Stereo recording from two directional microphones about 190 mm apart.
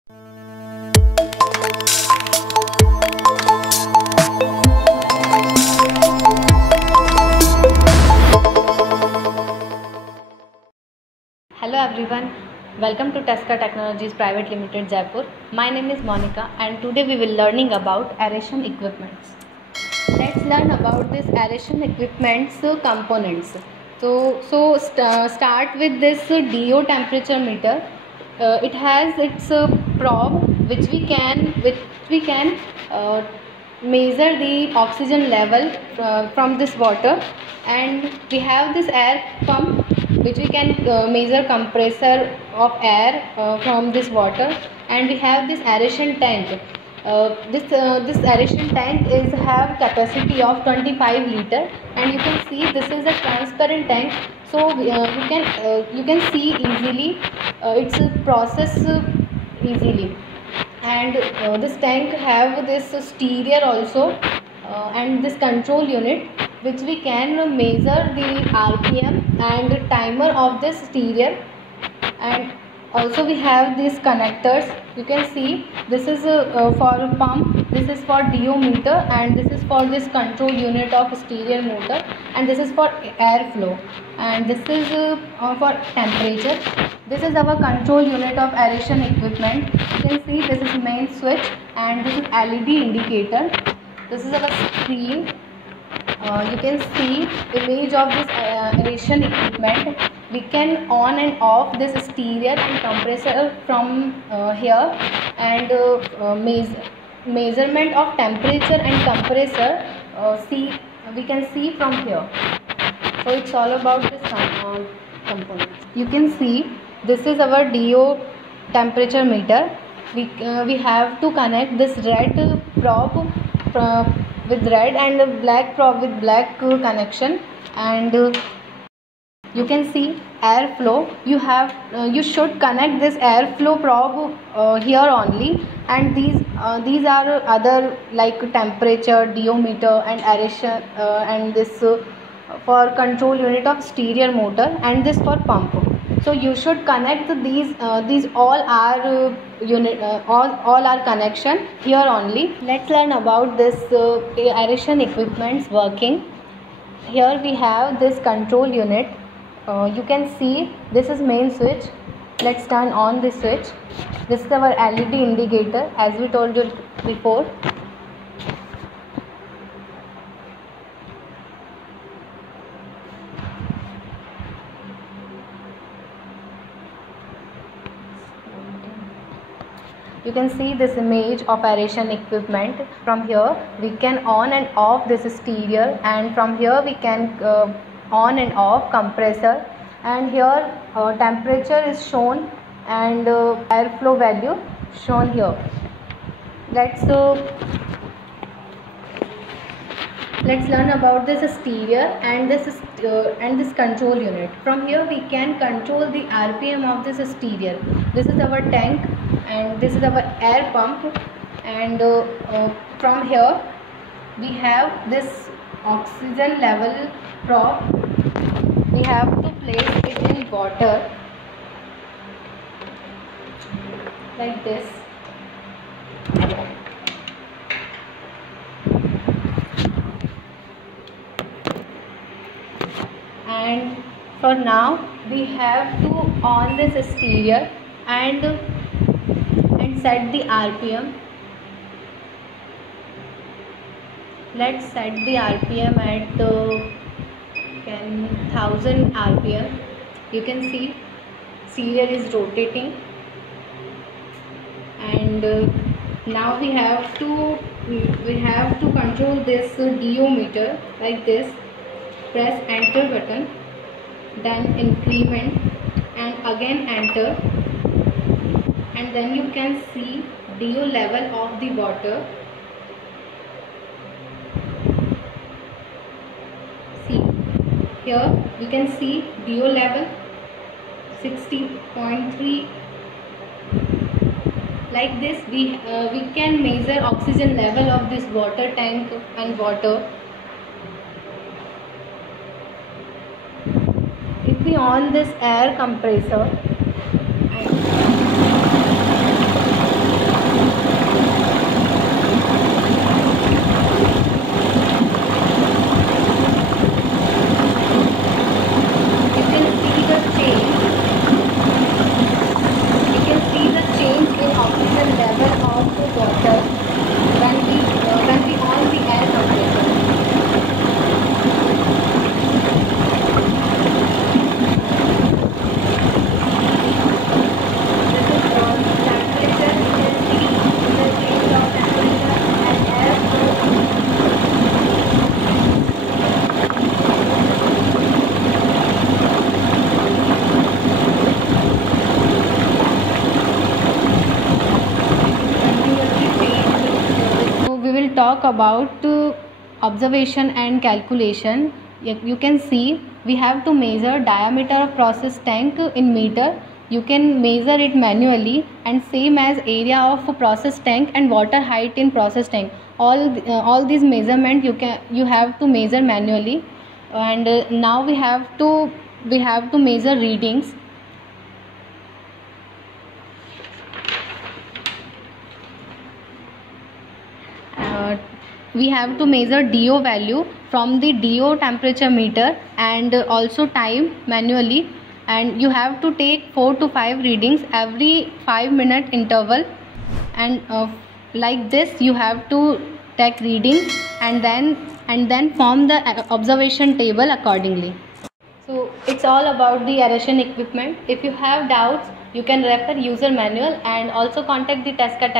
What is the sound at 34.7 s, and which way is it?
A woman's voice, 30° right (ahead or behind).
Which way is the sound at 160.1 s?
10° right (ahead or behind).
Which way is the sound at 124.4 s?
30° right (ahead or behind).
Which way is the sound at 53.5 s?
25° right (ahead or behind).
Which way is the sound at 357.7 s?
25° right (ahead or behind).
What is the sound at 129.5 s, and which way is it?
A woman's voice, 20° right (ahead or behind).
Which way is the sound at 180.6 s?
10° left (ahead or behind).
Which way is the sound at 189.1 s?
15° right (ahead or behind).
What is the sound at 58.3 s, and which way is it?
A woman's voice, 25° right (ahead or behind).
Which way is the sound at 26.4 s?
35° right (ahead or behind).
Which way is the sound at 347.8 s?
30° right (ahead or behind).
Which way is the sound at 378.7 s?
20° right (ahead or behind).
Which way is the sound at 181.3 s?
10° right (ahead or behind).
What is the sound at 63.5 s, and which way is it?
A woman's voice, 30° right (ahead or behind).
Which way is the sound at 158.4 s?
10° right (ahead or behind).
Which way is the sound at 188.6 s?
Centre (ahead or behind).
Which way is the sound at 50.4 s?
35° right (ahead or behind).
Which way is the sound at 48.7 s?
20° right (ahead or behind).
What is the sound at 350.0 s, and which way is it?
A woman's voice, 25° right (ahead or behind).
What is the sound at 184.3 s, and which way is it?
A woman's voice, 15° right (ahead or behind).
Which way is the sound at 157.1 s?
30° right (ahead or behind).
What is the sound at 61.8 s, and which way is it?
A woman's voice, 30° right (ahead or behind).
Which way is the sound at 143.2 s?
20° right (ahead or behind).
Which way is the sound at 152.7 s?
35° right (ahead or behind).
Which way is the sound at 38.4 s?
35° right (ahead or behind).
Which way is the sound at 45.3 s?
35° right (ahead or behind).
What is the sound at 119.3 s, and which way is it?
A woman's voice, 20° right (ahead or behind).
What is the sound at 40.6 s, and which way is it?
A woman's voice, 45° right (ahead or behind).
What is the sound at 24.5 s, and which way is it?
A woman's voice, 50° right (ahead or behind).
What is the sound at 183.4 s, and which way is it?
A woman's voice, 5° left (ahead or behind).